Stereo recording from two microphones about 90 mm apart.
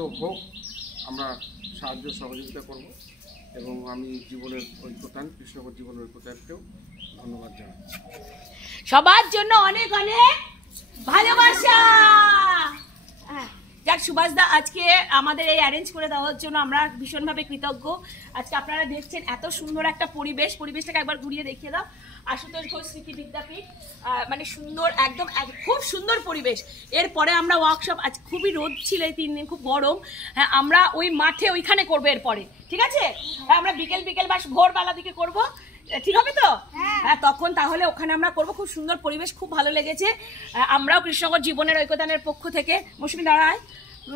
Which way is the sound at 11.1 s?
20° right (ahead or behind).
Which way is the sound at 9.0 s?
15° right (ahead or behind).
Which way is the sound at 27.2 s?
Centre (ahead or behind).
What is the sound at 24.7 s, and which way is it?
A woman's voice, 30° left (ahead or behind).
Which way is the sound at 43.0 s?
20° right (ahead or behind).